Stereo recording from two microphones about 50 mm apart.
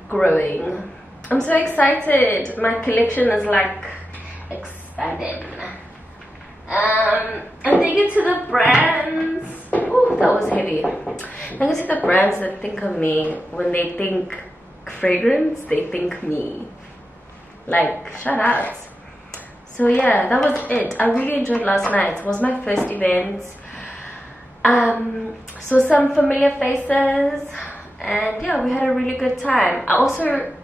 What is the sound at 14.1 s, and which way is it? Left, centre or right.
Speech, centre.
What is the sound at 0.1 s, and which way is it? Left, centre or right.
Speech, left.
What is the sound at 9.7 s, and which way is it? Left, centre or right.
A woman's voice, left.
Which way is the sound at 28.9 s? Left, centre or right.
Centre.